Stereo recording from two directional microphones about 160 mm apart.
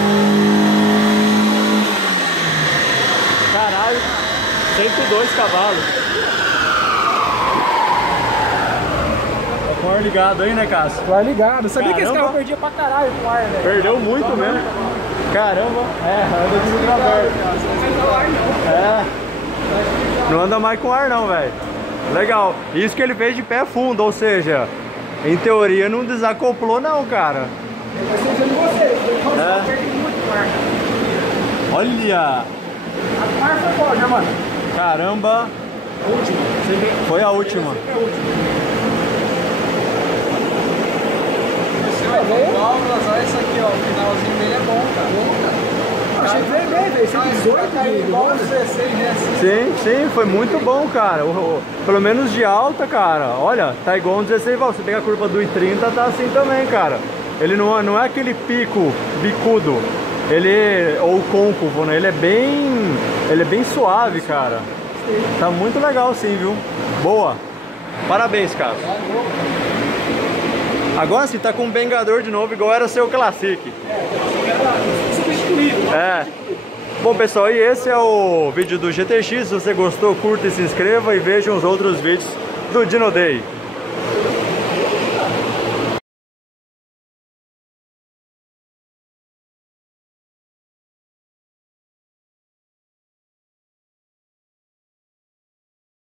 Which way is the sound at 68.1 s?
5° right (ahead or behind).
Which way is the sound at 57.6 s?
10° left (ahead or behind).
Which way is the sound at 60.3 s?
10° left (ahead or behind).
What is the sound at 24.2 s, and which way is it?
Speech, 15° left (ahead or behind).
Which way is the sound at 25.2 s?
Centre (ahead or behind).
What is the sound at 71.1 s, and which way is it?
Speech, 25° right (ahead or behind).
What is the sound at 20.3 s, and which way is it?
Speech, 20° left (ahead or behind).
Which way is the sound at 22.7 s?
10° right (ahead or behind).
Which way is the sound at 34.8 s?
30° left (ahead or behind).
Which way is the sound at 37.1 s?
25° left (ahead or behind).